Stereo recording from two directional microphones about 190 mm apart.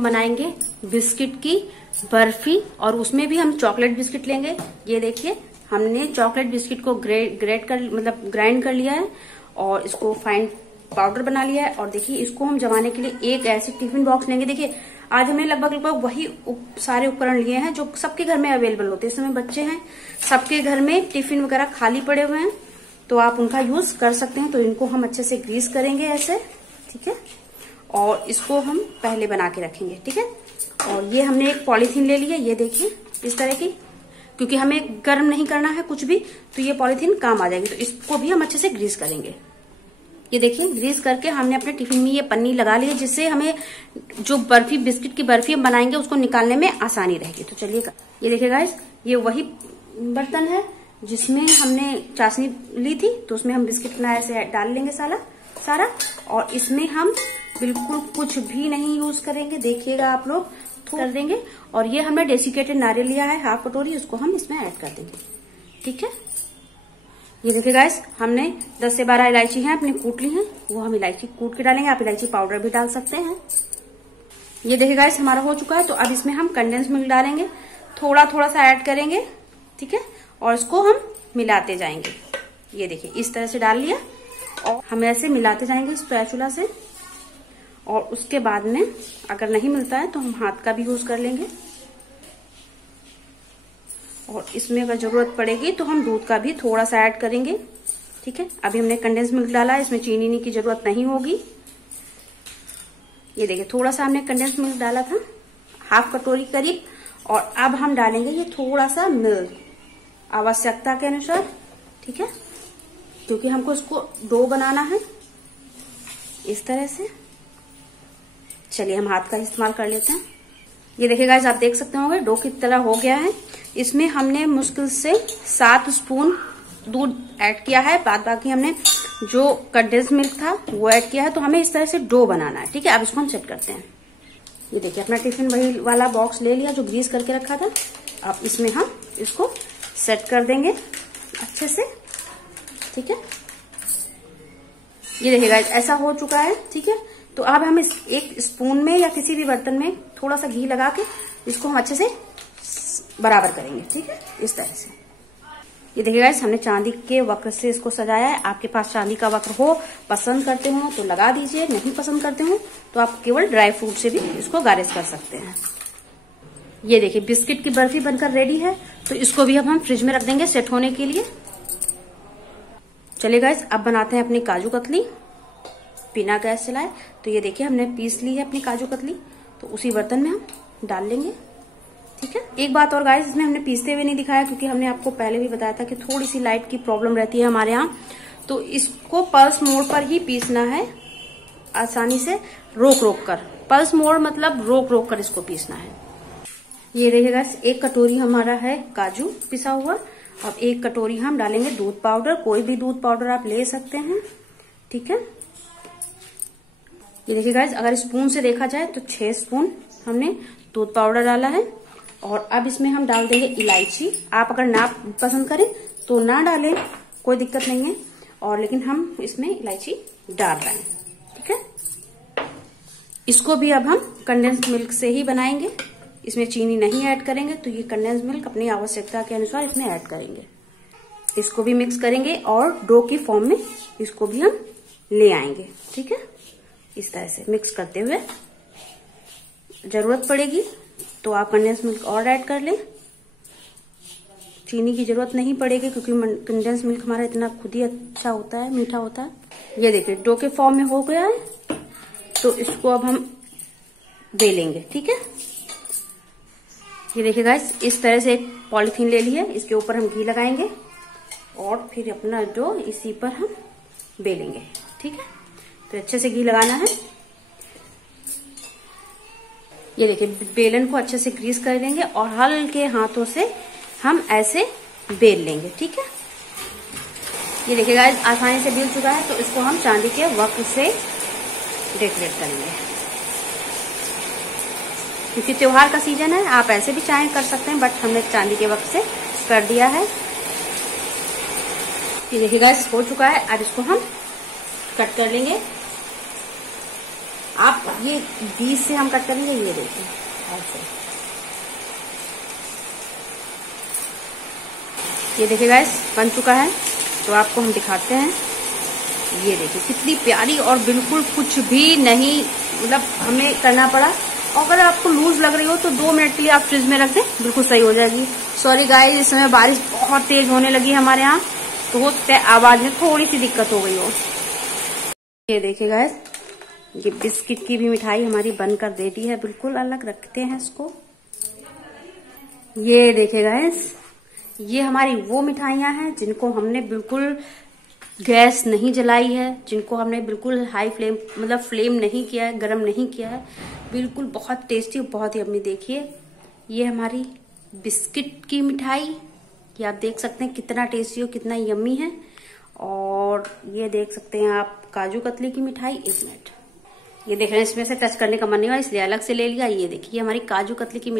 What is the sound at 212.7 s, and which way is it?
Speech, 30° left (ahead or behind).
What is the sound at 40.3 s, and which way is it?
A woman's voice, 25° right (ahead or behind).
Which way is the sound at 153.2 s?
15° left (ahead or behind).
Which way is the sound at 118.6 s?
Centre (ahead or behind).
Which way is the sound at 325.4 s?
10° left (ahead or behind).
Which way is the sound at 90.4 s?
5° right (ahead or behind).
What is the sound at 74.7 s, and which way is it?
A woman's voice, 15° right (ahead or behind).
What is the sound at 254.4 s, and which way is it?
A woman's voice, centre (ahead or behind).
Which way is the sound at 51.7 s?
10° left (ahead or behind).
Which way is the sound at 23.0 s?
Centre (ahead or behind).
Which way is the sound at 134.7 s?
20° left (ahead or behind).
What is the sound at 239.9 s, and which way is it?
A woman's voice, 5° left (ahead or behind).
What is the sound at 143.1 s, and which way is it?
Speech, 20° left (ahead or behind).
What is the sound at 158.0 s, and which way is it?
Speech, 10° left (ahead or behind).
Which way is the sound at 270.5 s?
Centre (ahead or behind).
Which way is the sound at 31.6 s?
Centre (ahead or behind).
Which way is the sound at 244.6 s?
5° left (ahead or behind).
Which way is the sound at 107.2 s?
Centre (ahead or behind).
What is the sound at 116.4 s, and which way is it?
Speech, centre (ahead or behind).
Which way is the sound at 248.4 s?
15° left (ahead or behind).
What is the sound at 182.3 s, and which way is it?
A woman's voice, centre (ahead or behind).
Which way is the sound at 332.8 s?
15° left (ahead or behind).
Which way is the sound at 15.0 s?
10° right (ahead or behind).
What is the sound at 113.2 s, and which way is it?
A woman's voice, 25° right (ahead or behind).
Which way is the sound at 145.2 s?
Centre (ahead or behind).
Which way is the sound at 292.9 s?
15° left (ahead or behind).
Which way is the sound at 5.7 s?
15° right (ahead or behind).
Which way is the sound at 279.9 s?
10° right (ahead or behind).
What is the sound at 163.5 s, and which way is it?
A woman's voice, centre (ahead or behind).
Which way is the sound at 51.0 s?
25° left (ahead or behind).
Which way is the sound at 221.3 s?
10° left (ahead or behind).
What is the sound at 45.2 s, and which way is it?
A woman's voice, centre (ahead or behind).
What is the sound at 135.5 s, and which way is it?
Speech, 10° left (ahead or behind).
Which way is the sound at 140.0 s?
10° left (ahead or behind).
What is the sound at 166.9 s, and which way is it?
A woman's voice, 5° right (ahead or behind).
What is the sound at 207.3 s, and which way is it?
A woman's voice, 15° left (ahead or behind).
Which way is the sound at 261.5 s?
10° right (ahead or behind).